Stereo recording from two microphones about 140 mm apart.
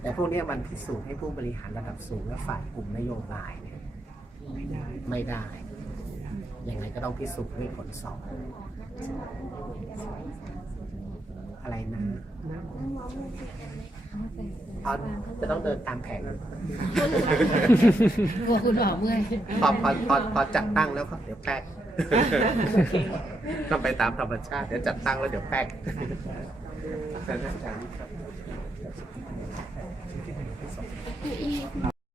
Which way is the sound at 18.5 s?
90° left.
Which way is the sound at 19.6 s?
5° left (ahead or behind).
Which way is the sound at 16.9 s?
10° left (ahead or behind).